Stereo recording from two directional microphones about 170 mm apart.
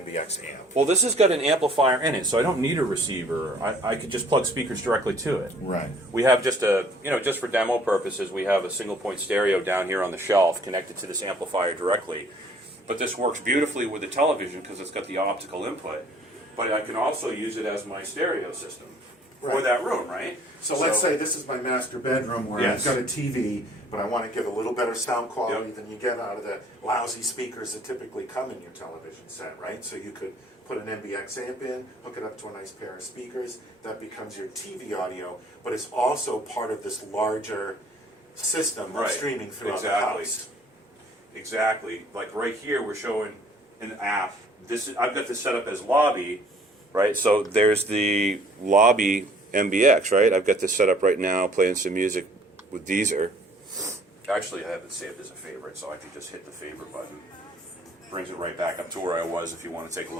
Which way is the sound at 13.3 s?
50° right (ahead or behind).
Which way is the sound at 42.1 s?
15° right (ahead or behind).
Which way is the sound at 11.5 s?
30° right (ahead or behind).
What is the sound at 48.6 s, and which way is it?
Speech, 50° right (ahead or behind).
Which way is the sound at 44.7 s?
15° right (ahead or behind).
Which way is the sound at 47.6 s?
35° right (ahead or behind).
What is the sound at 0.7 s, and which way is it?
Speech, 40° right (ahead or behind).